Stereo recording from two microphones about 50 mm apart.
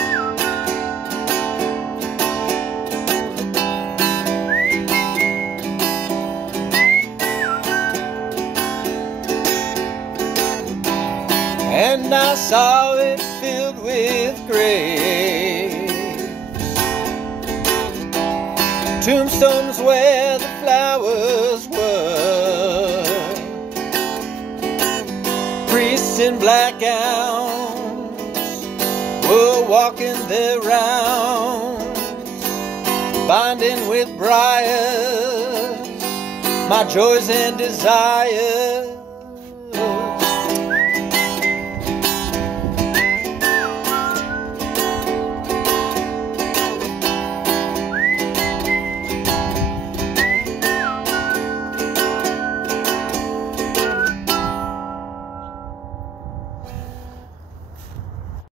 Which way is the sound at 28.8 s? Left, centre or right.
Left.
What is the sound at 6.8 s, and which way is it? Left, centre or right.
Whistling, left.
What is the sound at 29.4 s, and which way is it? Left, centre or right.
Music, left.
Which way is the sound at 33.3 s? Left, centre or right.
Right.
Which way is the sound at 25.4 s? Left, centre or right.
Left.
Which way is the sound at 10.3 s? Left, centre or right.
Left.